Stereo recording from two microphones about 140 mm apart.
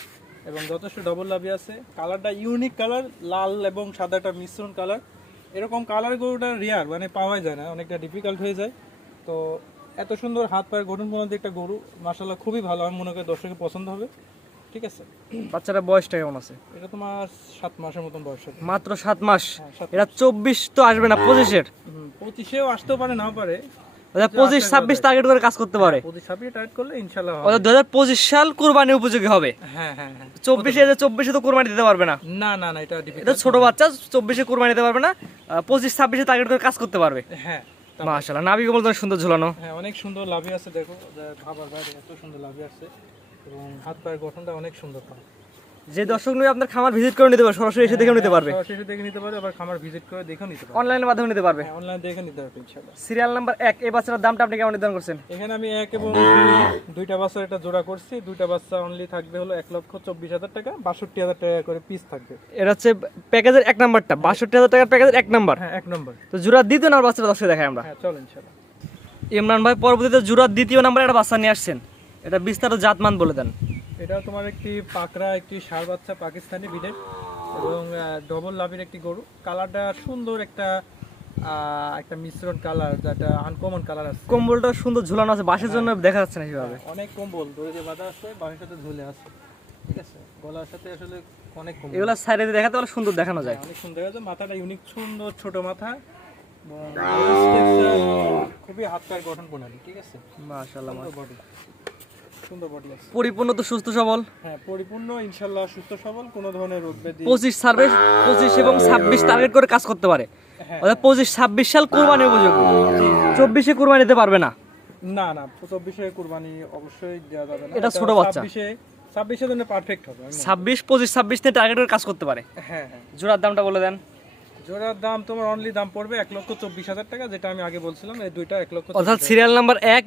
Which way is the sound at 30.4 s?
5° left (ahead or behind).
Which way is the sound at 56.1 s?
55° left (ahead or behind).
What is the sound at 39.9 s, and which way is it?
Speech, 55° left (ahead or behind).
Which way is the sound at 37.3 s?
35° left (ahead or behind).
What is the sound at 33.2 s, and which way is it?
Speech, 5° left (ahead or behind).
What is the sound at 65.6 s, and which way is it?
Speech, 15° left (ahead or behind).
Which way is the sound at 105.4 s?
40° left (ahead or behind).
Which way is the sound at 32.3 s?
40° left (ahead or behind).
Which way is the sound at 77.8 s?
35° left (ahead or behind).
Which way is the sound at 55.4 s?
50° left (ahead or behind).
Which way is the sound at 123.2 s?
5° right (ahead or behind).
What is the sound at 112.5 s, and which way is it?
Speech, 90° left.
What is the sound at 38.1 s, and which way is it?
Speech, 5° left (ahead or behind).